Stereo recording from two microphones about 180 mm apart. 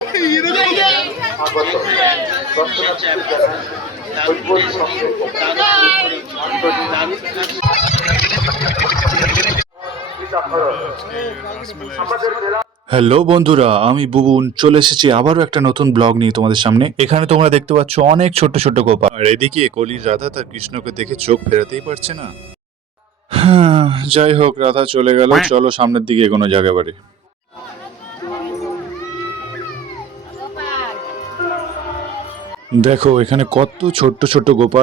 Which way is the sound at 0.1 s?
20° left (ahead or behind).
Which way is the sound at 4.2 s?
30° right (ahead or behind).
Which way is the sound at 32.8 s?
30° right (ahead or behind).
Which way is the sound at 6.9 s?
25° right (ahead or behind).